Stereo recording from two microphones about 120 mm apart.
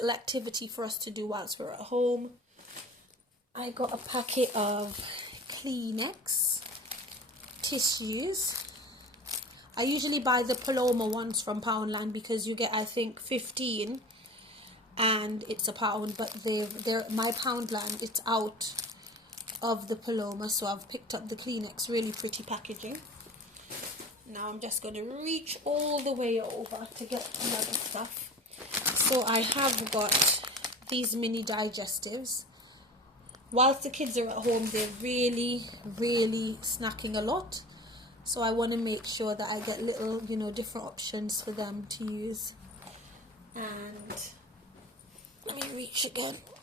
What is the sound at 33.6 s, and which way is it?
Speech, 65° right (ahead or behind).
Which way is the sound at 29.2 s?
45° right (ahead or behind).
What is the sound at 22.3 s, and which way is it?
Speech, 65° right (ahead or behind).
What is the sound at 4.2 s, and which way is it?
Speech, 60° right (ahead or behind).